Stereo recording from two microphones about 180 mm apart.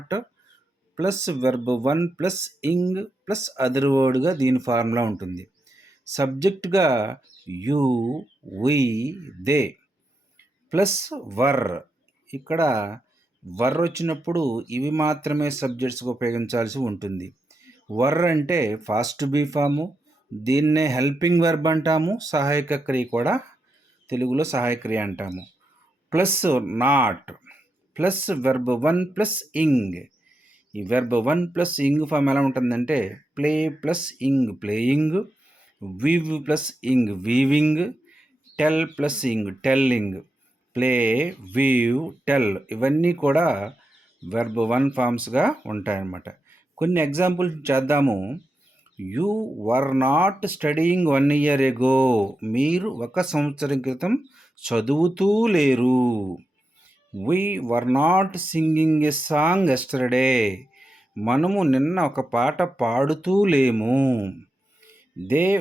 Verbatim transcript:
Plus verb one plus ing plus other వర్డ్గా దీని formula ఉంటుంది. సబ్జెక్ట్గా you, we, they plus వర్. ఇక్కడ వర్ వచ్చినప్పుడు ఇవి మాత్రమే సబ్జెక్ట్స్గా ఉపయోగించాల్సి ఉంటుంది. వర్ అంటే ఫాస్ట్ బీ ఫాము, దీన్నే హెల్పింగ్ వెర్బ్ అంటాము, సహాయక క్రియ కూడా తెలుగులో సహాయక క్రియ అంటాము. Plus not plus verb one plus ing. ఈ verb one plus ing form ఎలా ఉంటుందంటే play plus ing playing, weave plus ing weaving, tell plus ing telling. Play, weave, tell ఇవన్నీ కూడా వెర్బ్ వన్ ఫామ్స్గా ఉంటాయన్నమాట. కొన్ని ఎగ్జాంపుల్స్ చేద్దాము. You were not studying one year ago. మీరు ఒక సంవత్సరం క్రితం చదువుతూ లేరు. We were not singing a song yesterday. మనము నిన్న ఒక పాట పాడుతూ లేము. దే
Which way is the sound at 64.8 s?
10° right (ahead or behind).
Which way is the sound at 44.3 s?
5° right (ahead or behind).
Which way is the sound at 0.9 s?
15° right (ahead or behind).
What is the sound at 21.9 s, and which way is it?
Speech, 20° right (ahead or behind).